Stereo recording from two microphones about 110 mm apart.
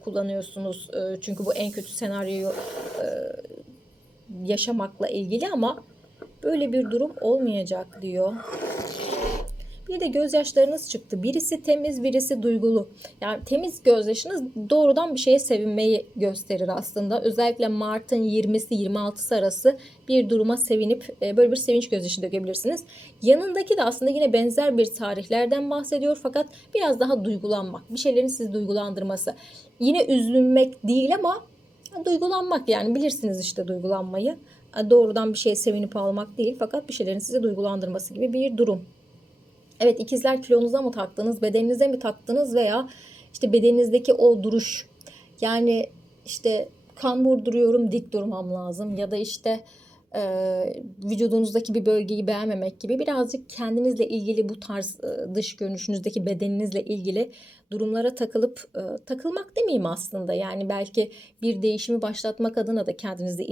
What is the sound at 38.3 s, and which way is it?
A woman's voice, 40° right (ahead or behind).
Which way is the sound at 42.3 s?
30° right (ahead or behind).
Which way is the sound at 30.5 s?
30° right (ahead or behind).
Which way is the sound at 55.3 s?
Centre (ahead or behind).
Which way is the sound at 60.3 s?
20° right (ahead or behind).